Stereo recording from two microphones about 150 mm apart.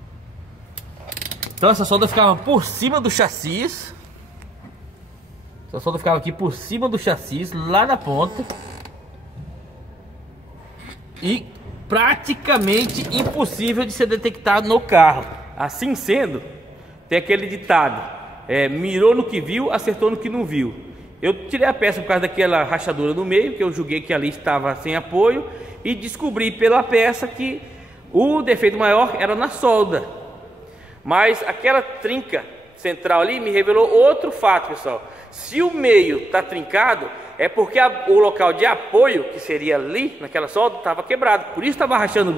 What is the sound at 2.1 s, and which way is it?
Speech, 30° right (ahead or behind).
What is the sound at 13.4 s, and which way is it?
A man's voice, 5° right (ahead or behind).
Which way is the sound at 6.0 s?
35° right (ahead or behind).